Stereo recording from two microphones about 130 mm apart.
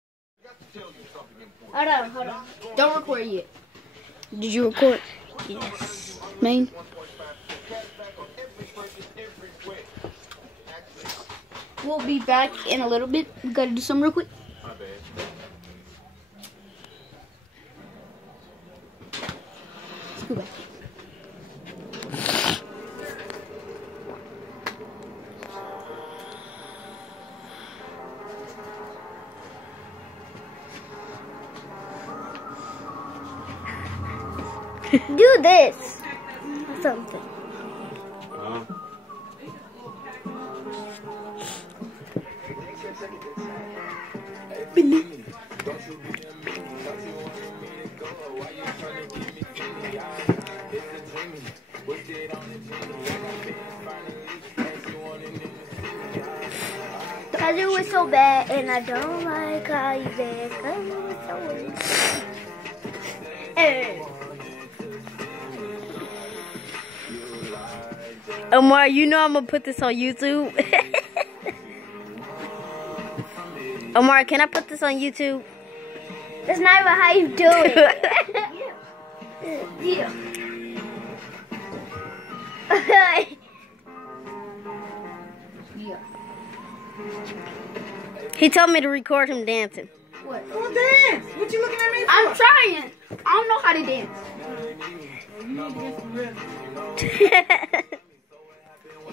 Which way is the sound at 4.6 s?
5° left (ahead or behind).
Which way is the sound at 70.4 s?
Centre (ahead or behind).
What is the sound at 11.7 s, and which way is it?
Speech, 15° right (ahead or behind).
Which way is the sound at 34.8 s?
Centre (ahead or behind).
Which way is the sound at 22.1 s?
10° left (ahead or behind).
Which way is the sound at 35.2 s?
15° left (ahead or behind).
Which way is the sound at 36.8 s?
10° left (ahead or behind).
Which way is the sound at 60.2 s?
15° left (ahead or behind).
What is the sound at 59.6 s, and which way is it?
Music, 10° left (ahead or behind).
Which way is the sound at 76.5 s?
15° right (ahead or behind).